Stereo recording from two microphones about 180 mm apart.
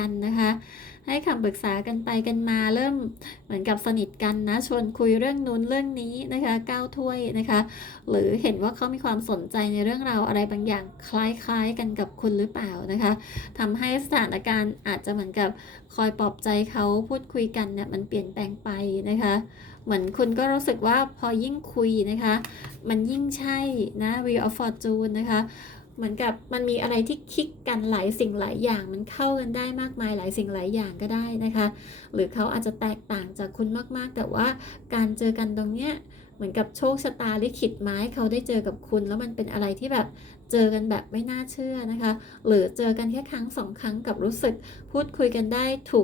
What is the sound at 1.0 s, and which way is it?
A woman's voice, 55° left (ahead or behind).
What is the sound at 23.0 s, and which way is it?
A woman's voice, 50° left (ahead or behind).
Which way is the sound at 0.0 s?
50° left (ahead or behind).